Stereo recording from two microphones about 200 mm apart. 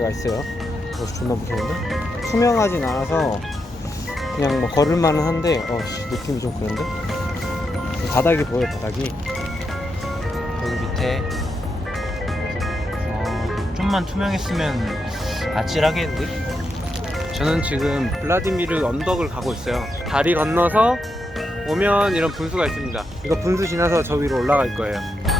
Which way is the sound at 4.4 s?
Centre (ahead or behind).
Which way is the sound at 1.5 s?
Centre (ahead or behind).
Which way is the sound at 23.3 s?
15° right (ahead or behind).